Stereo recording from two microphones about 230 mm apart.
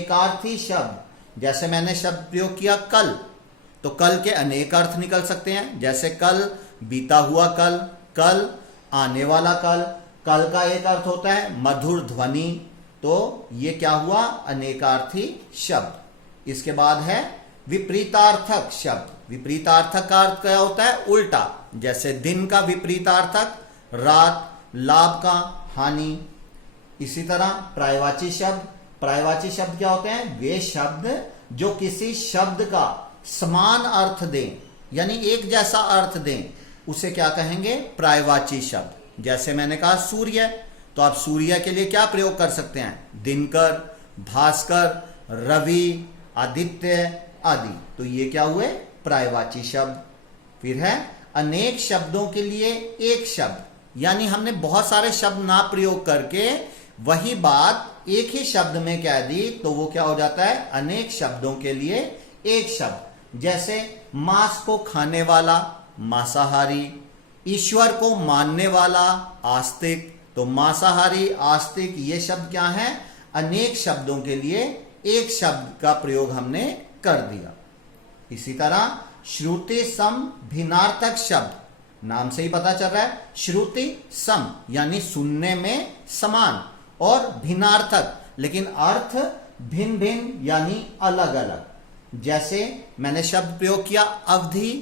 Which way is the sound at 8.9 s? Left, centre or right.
Left.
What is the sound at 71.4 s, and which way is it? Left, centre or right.
A man's voice, left.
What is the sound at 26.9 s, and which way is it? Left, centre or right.
Speech, left.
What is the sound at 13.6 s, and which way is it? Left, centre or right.
Speech, left.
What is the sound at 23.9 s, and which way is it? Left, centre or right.
A man's voice, left.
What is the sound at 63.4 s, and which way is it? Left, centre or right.
A man's voice, left.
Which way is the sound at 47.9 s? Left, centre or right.
Left.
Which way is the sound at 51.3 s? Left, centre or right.
Left.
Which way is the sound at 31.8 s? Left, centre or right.
Left.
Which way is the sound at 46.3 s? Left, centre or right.
Left.